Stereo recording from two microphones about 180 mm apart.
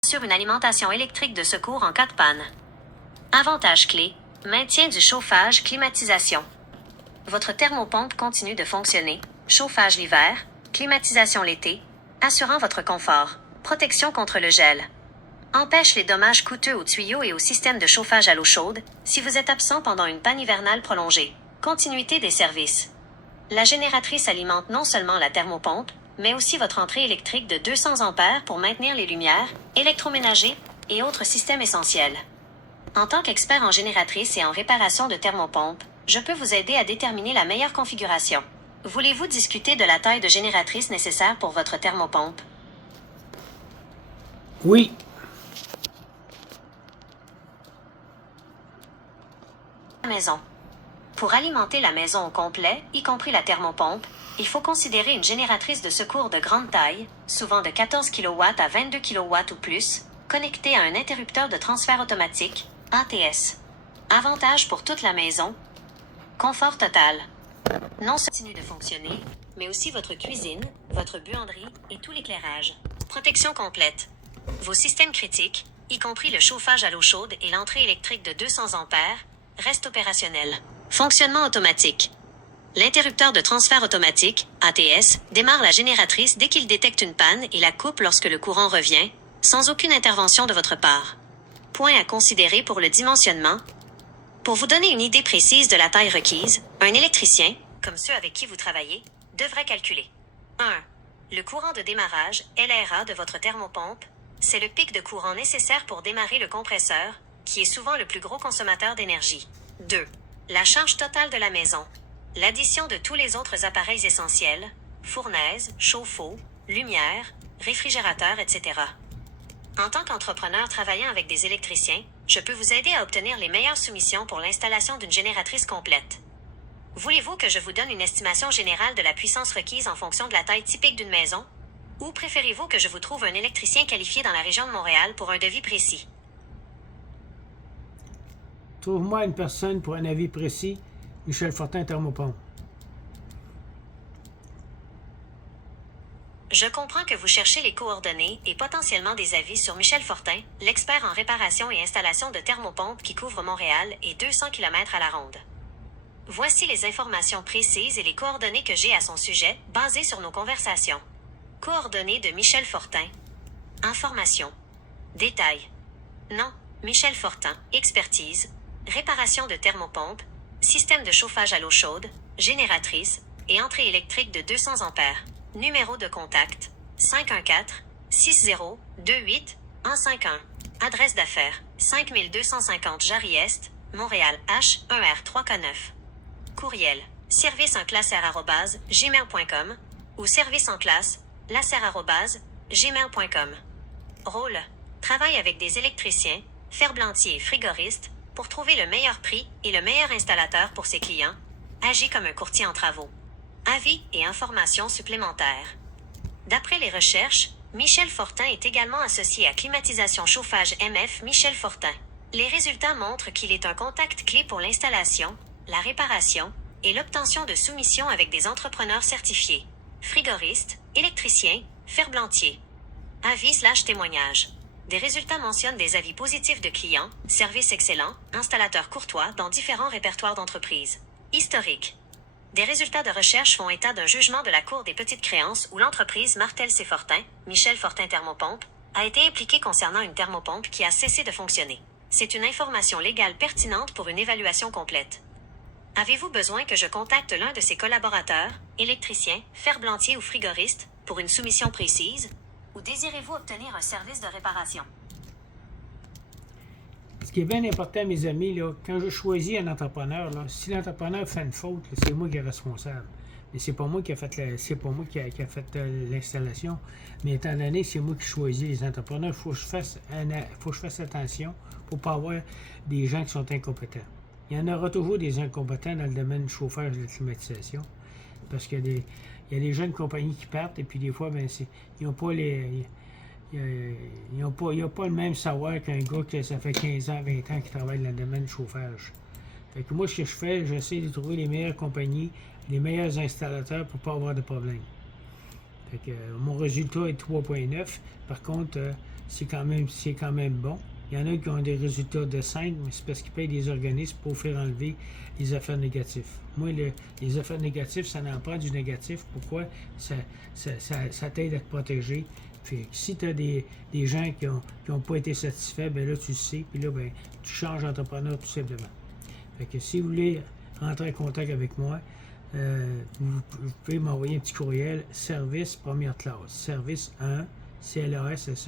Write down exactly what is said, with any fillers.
sur une alimentation électrique de secours en cas de panne. Avantages clés: maintien du chauffage, climatisation. Votre thermopompe continue de fonctionner, chauffage l'hiver, climatisation l'été, assurant votre confort, protection contre le gel. Empêche les dommages coûteux aux tuyaux et au système de chauffage à l'eau chaude, si vous êtes absent pendant une panne hivernale prolongée. Continuité des services. La génératrice alimente non seulement la thermopompe, mais aussi votre entrée électrique de deux cents ampères pour maintenir les lumières, électroménager et autres systèmes essentiels. En tant qu'expert en génératrice et en réparation de thermopompe, je peux vous aider à déterminer la meilleure configuration. Voulez-vous discuter de la taille de génératrice nécessaire pour votre thermopompe? Oui. Maison. Pour alimenter la maison au complet, y compris la thermopompe, il faut considérer une génératrice de secours de grande taille, souvent de quatorze kilowatts à vingt-deux kilowatts ou plus, connectée à un interrupteur de transfert automatique, A T S. Avantage pour toute la maison. Confort total. Non seulement continue de fonctionner, mais aussi votre cuisine, votre buanderie et tout l'éclairage. Protection complète. Vos systèmes critiques, y compris le chauffage à l'eau chaude et l'entrée électrique de deux cents ampères, restent opérationnels. Fonctionnement automatique. L'interrupteur de transfert automatique, A T S, démarre la génératrice dès qu'il détecte une panne et la coupe lorsque le courant revient, sans aucune intervention de votre part. Point à considérer pour le dimensionnement. Pour vous donner une idée précise de la taille requise, un électricien, comme ceux avec qui vous travaillez, devrait calculer. un. Le courant de démarrage, L R A de votre thermopompe, c'est le pic de courant nécessaire pour démarrer le compresseur, qui est souvent le plus gros consommateur d'énergie. deux. La charge totale de la maison. L'addition de tous les autres appareils essentiels, fournaise, chauffe-eau, lumière, réfrigérateur, et cetera. En tant qu'entrepreneur travaillant avec des électriciens, je peux vous aider à obtenir les meilleures soumissions pour l'installation d'une génératrice complète. Voulez-vous que je vous donne une estimation générale de la puissance requise en fonction de la taille typique d'une maison? Ou préférez-vous que je vous trouve un électricien qualifié dans la région de Montréal pour un devis précis? Trouve-moi une personne pour un avis précis. Michel Fortin, Thermopompe. Je comprends que vous cherchez les coordonnées et potentiellement des avis sur Michel Fortin, l'expert en réparation et installation de thermopompes qui couvre Montréal et deux cents kilomètres à la ronde. Voici les informations précises et les coordonnées que j'ai à son sujet, basées sur nos conversations. Coordonnées de Michel Fortin. Informations. Détails. Non, Michel Fortin, expertise, réparation de thermopompes, système de chauffage à l'eau chaude, génératrice et entrée électrique de deux cents ampères. Numéro de contact cinq un quatre, six zéro, deux huit, un cinq un. Adresse d'affaires cinq deux cent cinquante Jarry-Est, Montréal H un R trois K neuf. Courriel service en classe r arobase gmail point com ou service en classe laser arobase gmail point com. Rôle travaille avec des électriciens, ferblantiers et frigoristes pour trouver le meilleur prix et le meilleur installateur pour ses clients. Agit comme un courtier en travaux. Avis et informations supplémentaires. D'après les recherches, Michel Fortin est également associé à Climatisation Chauffage M F Michel Fortin. Les résultats montrent qu'il est un contact clé pour l'installation, la réparation et l'obtention de soumissions avec des entrepreneurs certifiés. Frigoristes, électriciens, ferblantiers. Avis slash témoignages. Des résultats mentionnent des avis positifs de clients, services excellents, installateurs courtois dans différents répertoires d'entreprises. Historique. Des résultats de recherche font état d'un jugement de la Cour des petites créances où l'entreprise Martel C. Fortin, Michel Fortin Thermopompe, a été impliquée concernant une thermopompe qui a cessé de fonctionner. C'est une information légale pertinente pour une évaluation complète. Avez-vous besoin que je contacte l'un de ses collaborateurs, électricien, ferblantier ou frigoriste, pour une soumission précise? Ou désirez-vous obtenir un service de réparation? Ce qui est bien important, mes amis, là, quand je choisis un entrepreneur, là, si l'entrepreneur fait une faute, là, c'est moi qui est responsable. Mais c'est pas moi qui a fait la, c'est pas moi qui a, qui a fait euh, l'installation. Mais étant donné que c'est moi qui choisis les entrepreneurs, il faut que je fasse faut que je fasse attention pour ne pas avoir des gens qui sont incompétents. Il y en aura toujours des incompétents dans le domaine du chauffage et de la climatisation. Parce qu'il y a des, il y a des jeunes compagnies qui partent et puis des fois, ben, c'est, ils n'ont pas les. Ils n'ont pas, pas le même savoir qu'un gars que ça fait quinze ans, vingt ans qui travaille dans le domaine du chauffage. Fait que moi, ce que je fais, j'essaie de trouver les meilleures compagnies, les meilleurs installateurs pour ne pas avoir de problème. Fait que euh, mon résultat est trois virgule neuf. Par contre, euh, c'est quand même, c'est quand même bon. Il y en a qui ont des résultats de cinq, mais c'est parce qu'ils payent des organismes pour faire enlever les affaires négatives. Moi, le, les affaires négatives, ça n'en prend du négatif. Pourquoi? Ça, ça, ça, ça t'aide à te protéger. Fait que si tu as des, des gens qui n'ont qui ont pas été satisfaits, bien là, tu le sais, puis là, ben, tu changes d'entrepreneur tout simplement. Fait que si vous voulez rentrer en contact avec moi, euh, vous, vous pouvez m'envoyer un petit courriel, service première classe, service un, C L A S S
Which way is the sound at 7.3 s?
50° left (ahead or behind).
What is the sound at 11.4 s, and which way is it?
Speech, 55° left (ahead or behind).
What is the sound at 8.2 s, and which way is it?
Speech, 10° right (ahead or behind).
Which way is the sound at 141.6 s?
10° left (ahead or behind).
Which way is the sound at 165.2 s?
35° right (ahead or behind).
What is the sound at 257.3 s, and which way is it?
Speech, centre (ahead or behind).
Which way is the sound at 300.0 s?
5° right (ahead or behind).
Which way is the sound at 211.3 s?
35° right (ahead or behind).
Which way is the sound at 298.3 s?
25° right (ahead or behind).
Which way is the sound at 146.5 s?
35° right (ahead or behind).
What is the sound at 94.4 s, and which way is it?
A woman's voice, 35° right (ahead or behind).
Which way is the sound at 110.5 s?
35° right (ahead or behind).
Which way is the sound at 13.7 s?
60° left (ahead or behind).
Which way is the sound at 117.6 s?
35° right (ahead or behind).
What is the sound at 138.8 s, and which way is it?
A man's voice, 5° right (ahead or behind).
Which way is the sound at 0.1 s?
5° right (ahead or behind).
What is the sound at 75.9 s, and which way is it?
A woman's voice, 35° right (ahead or behind).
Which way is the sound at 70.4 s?
35° right (ahead or behind).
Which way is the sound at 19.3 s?
75° left (ahead or behind).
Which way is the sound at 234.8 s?
35° right (ahead or behind).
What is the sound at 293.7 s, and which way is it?
Speech, 5° right (ahead or behind).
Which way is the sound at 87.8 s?
35° right (ahead or behind).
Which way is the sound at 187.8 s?
35° right (ahead or behind).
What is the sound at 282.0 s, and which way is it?
Speech, 5° right (ahead or behind).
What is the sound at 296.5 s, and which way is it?
Speech, 5° right (ahead or behind).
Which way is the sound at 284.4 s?
10° right (ahead or behind).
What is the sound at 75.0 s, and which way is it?
A woman's voice, 10° right (ahead or behind).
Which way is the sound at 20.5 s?
Centre (ahead or behind).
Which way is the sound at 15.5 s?
5° right (ahead or behind).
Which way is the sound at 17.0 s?
60° left (ahead or behind).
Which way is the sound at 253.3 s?
15° right (ahead or behind).